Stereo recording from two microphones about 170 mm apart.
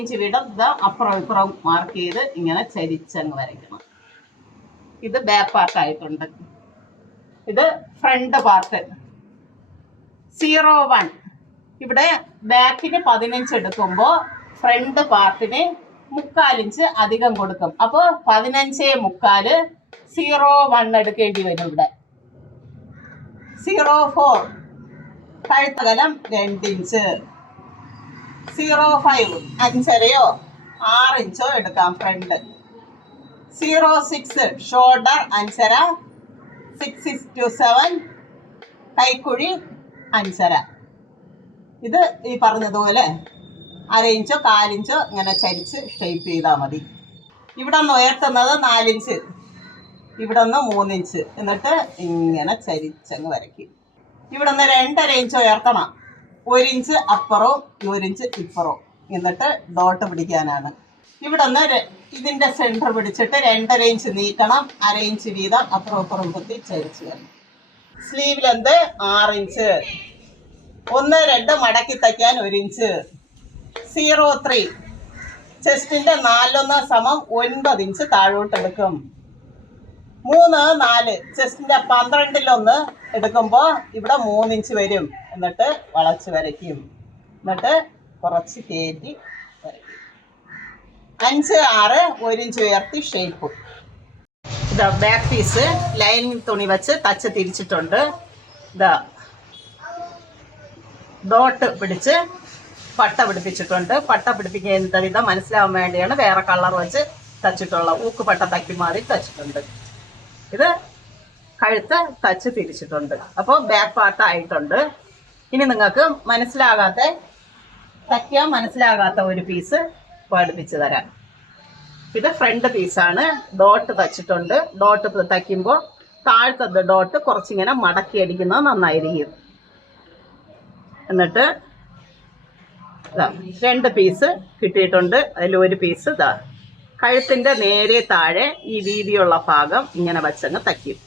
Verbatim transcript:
Inch വീതം ഇതാ അപ്പുറം ഇപ്പുറം മാർക്ക് ചെയ്ത് ഇങ്ങനെ ചരിച്ചങ്ങ് വരയ്ക്കണം. ഇത് ബാക്ക് പാർട്ടായിട്ടുണ്ട്. ഇത് ഫ്രണ്ട് പാർട്ട്. സീറോ വൺ ഇവിടെ ബാക്കിന് പതിനഞ്ച് എടുക്കുമ്പോൾ ഫ്രണ്ട് പാർട്ടിന് മുക്കാലിഞ്ച് അധികം കൊടുക്കും. അപ്പോൾ പതിനഞ്ചേ മുക്കാല് സീറോ വൺ എടുക്കേണ്ടി വരും. ഇവിടെ സീറോ ഫോർ കഴുത്തകലം രണ്ടിഞ്ച്. സീറോ ഫൈവ് അഞ്ചരയോ ആറിഞ്ചോ എടുക്കാം ഫ്രണ്ട്. സീറോ സിക്സ് ഷോൾഡർ അഞ്ചര. സിക്സ് സിക്സ് ടു സെവൻ കൈക്കുഴി അഞ്ചര. ഇത് ഈ പറഞ്ഞതുപോലെ അര ഇഞ്ചോ കാലിഞ്ചോ ഇങ്ങനെ ചരിച്ച് ഷേപ്പ് ചെയ്താൽ മതി. ഇവിടെ നിന്ന് ഉയർത്തുന്നത് നാലിഞ്ച്, ഇവിടെ നിന്ന് മൂന്നിഞ്ച്. എന്നിട്ട് ഇങ്ങനെ ചരിച്ചങ്ങ് വരയ്ക്കും. ഇവിടെ നിന്ന് രണ്ടര ഇഞ്ച് ഉയർത്തണം. ഒരിഞ്ച് അപ്പുറവും ഒരിഞ്ച് ഇപ്പുറവും. എന്നിട്ട് ഡോട്ട് പിടിക്കാനാണ്. ഇവിടെ നിന്ന് ഇതിൻ്റെ സെൻറ്റർ പിടിച്ചിട്ട് രണ്ടര ഇഞ്ച് നീക്കണം. അര ഇഞ്ച് വീതം അപ്പുറം അപ്പുറം കുത്തി ചരിച്ച് വരണം. Sleeve length ആറിഞ്ച്. ഒന്ന് രണ്ട് മടക്കി തയ്ക്കാൻ ഒരിഞ്ച്. സീറോ ത്രീ ചെസ്റ്റിൻ്റെ നാലൊന്ന് സമം ഒൻപത് ഇഞ്ച് താഴോട്ട് എടുക്കും. മൂന്ന് നാല് ചെസ്റ്റിൻ്റെ പന്ത്രണ്ടിലൊന്ന് എടുക്കുമ്പോൾ ഇവിടെ മൂന്നിഞ്ച് വരും. എന്നിട്ട് വളച്ച് വരയ്ക്കും. എന്നിട്ട് കുറച്ച് കയറ്റി വരയ്ക്കും. അഞ്ച് ആറ് ഒരിഞ്ച് ഉയർത്തി ഷേപ്പ്. ഇതാ ബാക്ക് പീസ് ലൈനിങ് തുണി വെച്ച് തച്ച് തിരിച്ചിട്ടുണ്ട്. ഇതാ ഡോട്ട് പിടിച്ച് പട്ട പിടിപ്പിച്ചിട്ടുണ്ട്. പട്ട പിടിപ്പിക്കുന്ന വിധം മനസ്സിലാവാൻ വേണ്ടിയാണ് വേറെ കളർ വെച്ച് തച്ചിട്ടുള്ള ഊക്ക് പട്ട തക്കി മാറി തച്ചിട്ടുണ്ട്. ഇത് കഴുത്ത് തച്ച് തിരിച്ചിട്ടുണ്ട്. അപ്പോൾ ബാക്ക് പാർട്ട് ആയിട്ടുണ്ട്. ഇനി നിങ്ങൾക്ക് മനസ്സിലാകാത്ത തയ്ക്കാൻ മനസ്സിലാകാത്ത ഒരു പീസ് പഠിപ്പിച്ച് തരാം. ഇത് ഫ്രണ്ട് പീസാണ്. ഡോട്ട് തച്ചിട്ടുണ്ട്. ഡോട്ട് തയ്ക്കുമ്പോൾ താഴത്തെ ഡോട്ട് കുറച്ചിങ്ങനെ മടക്കി അടിക്കുന്നത് നന്നായിരിക്കും. എന്നിട്ട് രണ്ട് പീസ് കിട്ടിയിട്ടുണ്ട്. അതിൽ ഒരു പീസ് ഇതാ കഴുത്തിൻ്റെ നേരെ താഴെ ഈ വീതിയുള്ള ഭാഗം ഇങ്ങനെ വച്ചങ്ങ് തയ്ക്കും.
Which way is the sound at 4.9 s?
55° left (ahead or behind).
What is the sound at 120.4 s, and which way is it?
Speech, 25° right (ahead or behind).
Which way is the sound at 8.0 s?
45° left (ahead or behind).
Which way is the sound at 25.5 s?
40° left (ahead or behind).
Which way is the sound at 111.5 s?
20° right (ahead or behind).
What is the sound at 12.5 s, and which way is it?
Speech, 45° left (ahead or behind).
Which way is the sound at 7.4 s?
30° left (ahead or behind).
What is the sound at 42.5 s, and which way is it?
Speech, 40° left (ahead or behind).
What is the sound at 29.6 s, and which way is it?
A woman's voice, 50° left (ahead or behind).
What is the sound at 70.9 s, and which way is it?
A woman's voice, 20° left (ahead or behind).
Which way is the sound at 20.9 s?
45° left (ahead or behind).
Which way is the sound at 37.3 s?
40° left (ahead or behind).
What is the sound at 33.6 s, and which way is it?
Speech, 45° left (ahead or behind).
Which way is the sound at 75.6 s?
20° left (ahead or behind).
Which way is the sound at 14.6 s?
45° left (ahead or behind).